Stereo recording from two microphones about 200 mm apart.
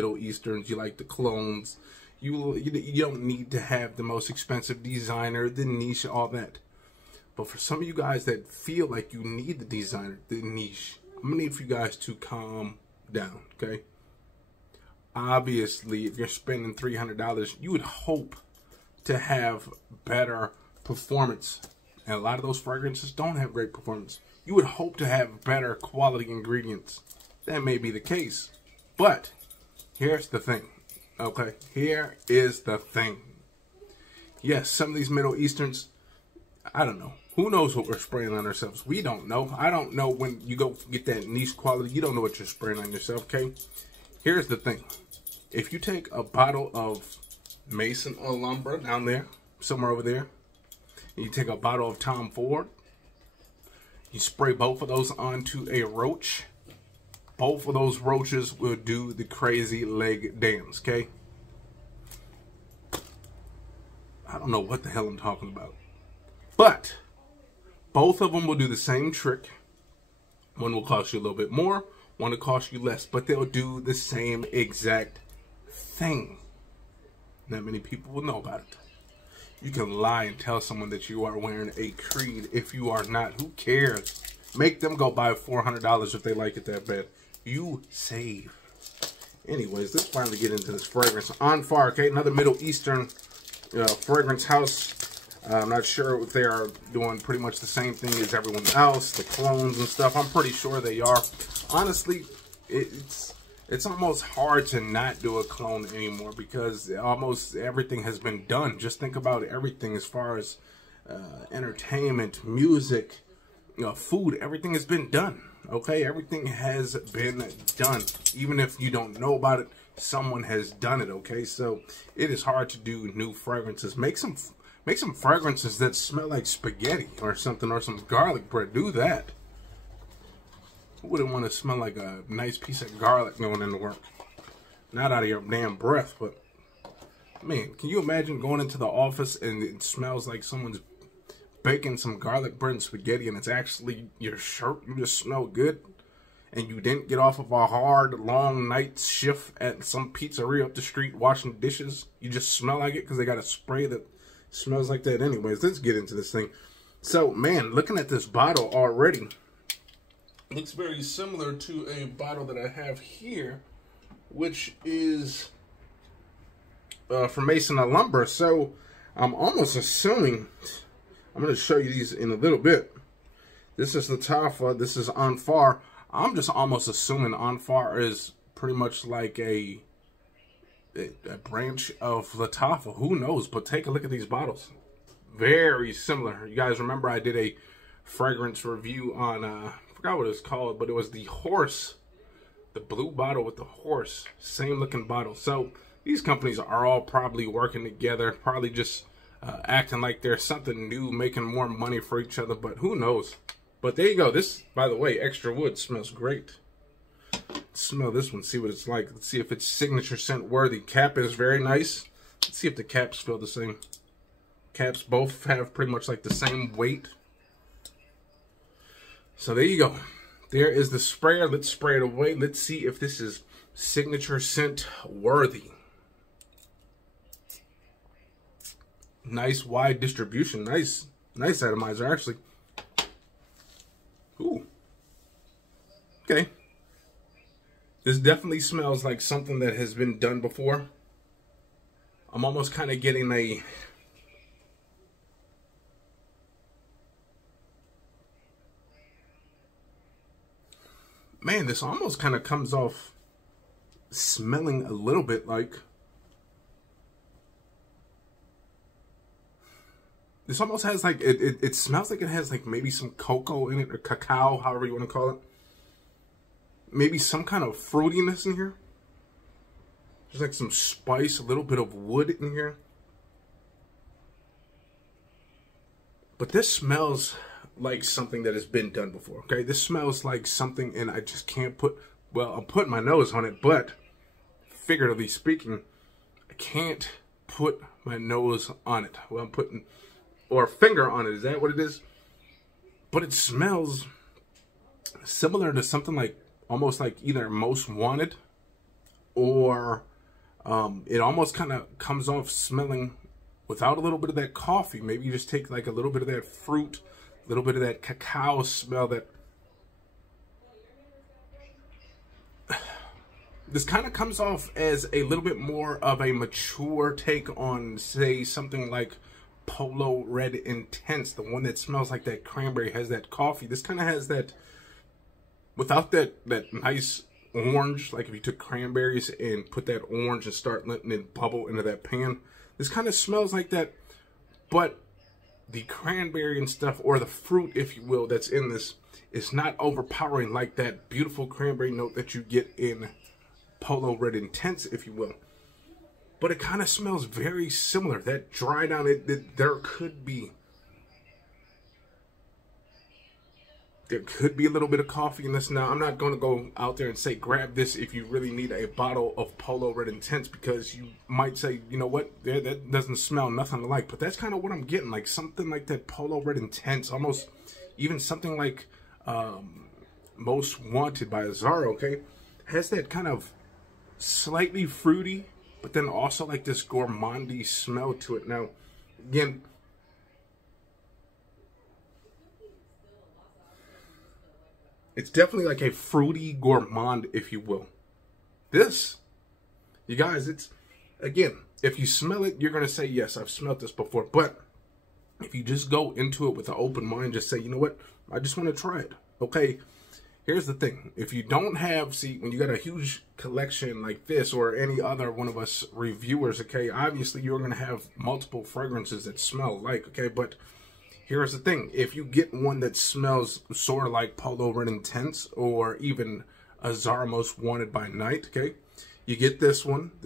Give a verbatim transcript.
Middle Easterns, you like the clones. You, you, you don't need to have the most expensive designer, the niche, all that. But for some of you guys that feel like you need the designer, the niche, I'm going to need for you guys to calm down, okay? Obviously, if you're spending three hundred dollars, you would hope to have better performance. And a lot of those fragrances don't have great performance. You would hope to have better quality ingredients. That may be the case. But here's the thing, okay? Here is the thing. Yes, some of these Middle Easterns, I don't know. Who knows what we're spraying on ourselves? We don't know. I don't know when you go get that niche quality. You don't know what you're spraying on yourself, okay? Here's the thing. If you take a bottle of Maison Alhambra down there, somewhere over there, and you take a bottle of Tom Ford, you spray both of those onto a roach, both of those roaches will do the crazy leg dance, okay? I don't know what the hell I'm talking about. But both of them will do the same trick. One will cost you a little bit more, one will cost you less, but they'll do the same exact thing. Not many people will know about it. You can lie and tell someone that you are wearing a Creed if you are not. Who cares? Make them go buy four hundred dollars if they like it that bad. You save. Anyways, let's finally get into this fragrance. On Fire, okay? Another Middle Eastern uh, fragrance house. Uh, I'm not sure if they are doing pretty much the same thing as everyone else, the clones and stuff. I'm pretty sure they are. Honestly, it's it's almost hard to not do a clone anymore because almost everything has been done. Just think about everything as far as uh, entertainment, music, you know, food. Everything has been done. Okay, everything has been done. Even if you don't know about it, someone has done it. Okay, so it is hard to do new fragrances. Make some. Make some fragrances that smell like spaghetti or something, or some garlic bread. Do that. Who wouldn't want to smell like a nice piece of garlic going into work? Not out of your damn breath, but man, can you imagine going into the office and it smells like someone's baking some garlic bread and spaghetti and it's actually your shirt? You just smell good and you didn't get off of a hard, long night shift at some pizzeria up the street washing dishes. You just smell like it because they got a spray that smells like that. Anyways, let's get into this thing. So, man, looking at this bottle already, looks very similar to a bottle that I have here, which is uh, from Maison Alhambra. So, I'm almost assuming, I'm going to show you these in a little bit. This is Lattafa, this is On Fire. I'm just almost assuming On Fire is pretty much like a a branch of Lattafa. Who knows? But take a look at these bottles. Very similar. You guys remember I did a fragrance review on, uh, I forgot what it was called, but it was the horse. The blue bottle with the horse. Same looking bottle. So these companies are all probably working together. Probably just uh, acting like there's something new, making more money for each other. But who knows? But there you go. This, by the way, Extra Wood smells great. Smell this one, see what it's like. Let's see if it's signature scent worthy. Cap is very nice. Let's see if the caps feel the same. Caps both have pretty much like the same weight. So there you go. There is the sprayer. Let's spray it away. Let's see if this is signature scent worthy. Nice wide distribution. Nice, nice atomizer actually. Ooh. Okay. This definitely smells like something that has been done before. I'm almost kind of getting a man, this almost kind of comes off smelling a little bit like this almost has like it, it, it smells like it has like maybe some cocoa in it, or cacao, however you want to call it. Maybe some kind of fruitiness in here. There's like some spice, a little bit of wood in here. But this smells like something that has been done before, okay? This smells like something, and I just can't put, well, I'm putting my nose on it, but figuratively speaking, I can't put my nose on it. Well, I'm putting, or finger on it, is that what it is? But it smells similar to something like, almost like either Most Wanted, or um, it almost kind of comes off smelling without a little bit of that coffee. Maybe you just take like a little bit of that fruit, a little bit of that cacao smell. That this kind of comes off as a little bit more of a mature take on, say, something like Polo Red Intense, the one that smells like that cranberry, has that coffee. This kind of has that, without that, that nice orange, like if you took cranberries and put that orange and start letting it bubble into that pan. This kind of smells like that, but the cranberry and stuff, or the fruit, if you will, that's in this is not overpowering like that beautiful cranberry note that you get in Polo Red Intense, if you will. But it kind of smells very similar. That dry down, it, it, there could be, there could be a little bit of coffee in this. Now, I'm not going to go out there and say, grab this if you really need a bottle of Polo Red Intense, because you might say, you know what, yeah, that doesn't smell nothing alike. But that's kind of what I'm getting, like something like that Polo Red Intense, almost even something like um, Most Wanted by Azzaro, okay? Has that kind of slightly fruity, but then also like this gourmandy smell to it. Now, again, it's definitely like a fruity gourmand, if you will. This, you guys, it's, again, if you smell it, you're going to say, yes, I've smelled this before. But if you just go into it with an open mind, just say, you know what, I just want to try it. Okay, here's the thing. If you don't have, see, when you got a huge collection like this, or any other one of us reviewers, okay, obviously you're going to have multiple fragrances that smell like, okay, but here's the thing. If you get one that smells sort of like Polo Red Intense, or even Azzaro Most Wanted by Night, okay, you get this one.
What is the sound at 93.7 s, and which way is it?
Speech, 15° left (ahead or behind).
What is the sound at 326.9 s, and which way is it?
Speech, 10° left (ahead or behind).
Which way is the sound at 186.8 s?
10° left (ahead or behind).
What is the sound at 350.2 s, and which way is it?
Mouse, 10° left (ahead or behind).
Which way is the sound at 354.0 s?
10° left (ahead or behind).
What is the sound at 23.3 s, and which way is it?
Speech, 10° left (ahead or behind).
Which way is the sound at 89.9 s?
25° left (ahead or behind).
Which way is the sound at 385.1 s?
10° left (ahead or behind).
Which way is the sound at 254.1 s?
15° left (ahead or behind).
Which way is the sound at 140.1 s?
10° left (ahead or behind).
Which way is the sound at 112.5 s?
20° left (ahead or behind).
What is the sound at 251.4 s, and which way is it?
Speech, 5° left (ahead or behind).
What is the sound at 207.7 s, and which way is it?
Speech, 10° left (ahead or behind).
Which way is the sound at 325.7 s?
10° left (ahead or behind).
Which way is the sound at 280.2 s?
10° left (ahead or behind).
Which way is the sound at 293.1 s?
10° left (ahead or behind).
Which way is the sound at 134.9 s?
15° left (ahead or behind).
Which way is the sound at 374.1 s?
10° left (ahead or behind).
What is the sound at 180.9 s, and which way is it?
Speech, 10° left (ahead or behind).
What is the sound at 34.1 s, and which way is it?
Speech, 10° left (ahead or behind).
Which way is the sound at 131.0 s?
10° left (ahead or behind).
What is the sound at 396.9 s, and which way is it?
A man's voice, 10° left (ahead or behind).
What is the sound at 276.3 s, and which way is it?
Speech, 5° left (ahead or behind).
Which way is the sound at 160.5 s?
Centre (ahead or behind).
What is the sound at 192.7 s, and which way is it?
Speech, 10° left (ahead or behind).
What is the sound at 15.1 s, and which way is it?
Speech, 10° left (ahead or behind).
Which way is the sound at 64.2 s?
10° left (ahead or behind).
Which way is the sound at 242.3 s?
15° left (ahead or behind).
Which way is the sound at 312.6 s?
10° left (ahead or behind).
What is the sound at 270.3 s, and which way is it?
Speech, 10° left (ahead or behind).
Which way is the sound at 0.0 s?
10° left (ahead or behind).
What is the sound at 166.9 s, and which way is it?
Speech, 5° left (ahead or behind).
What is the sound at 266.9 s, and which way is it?
Speech, 10° left (ahead or behind).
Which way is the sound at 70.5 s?
10° left (ahead or behind).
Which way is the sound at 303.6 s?
10° left (ahead or behind).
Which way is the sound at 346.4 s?
10° left (ahead or behind).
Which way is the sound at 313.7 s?
10° left (ahead or behind).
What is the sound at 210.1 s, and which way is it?
Speech, 5° left (ahead or behind).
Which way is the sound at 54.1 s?
10° left (ahead or behind).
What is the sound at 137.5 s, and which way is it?
Speech, 10° left (ahead or behind).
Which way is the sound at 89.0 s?
15° left (ahead or behind).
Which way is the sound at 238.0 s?
10° left (ahead or behind).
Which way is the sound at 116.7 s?
10° left (ahead or behind).